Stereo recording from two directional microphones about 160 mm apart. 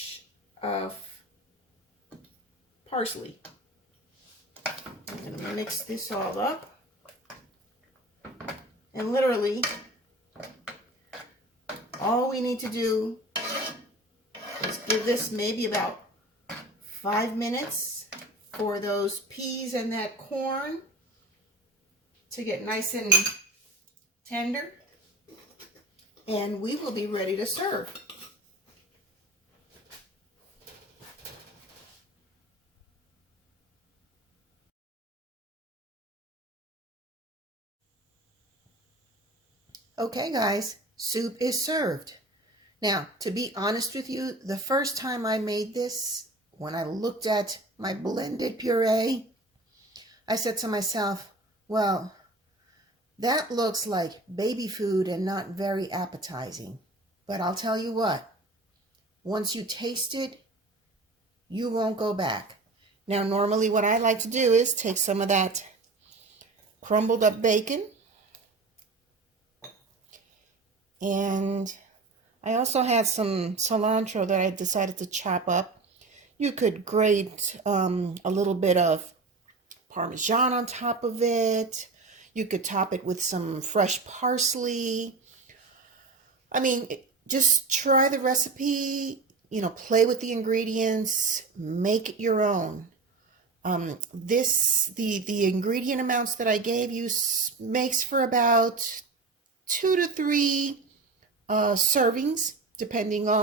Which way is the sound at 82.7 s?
50° right (ahead or behind).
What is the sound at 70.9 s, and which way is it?
Speech, 55° right (ahead or behind).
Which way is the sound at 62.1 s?
30° right (ahead or behind).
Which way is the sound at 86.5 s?
55° right (ahead or behind).